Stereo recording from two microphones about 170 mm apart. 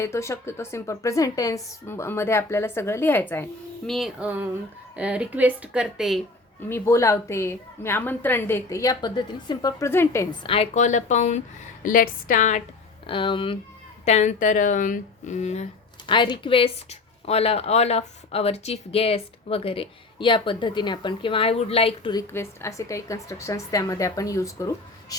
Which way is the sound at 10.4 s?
35° left (ahead or behind).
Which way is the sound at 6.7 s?
15° left (ahead or behind).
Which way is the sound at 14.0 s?
45° left (ahead or behind).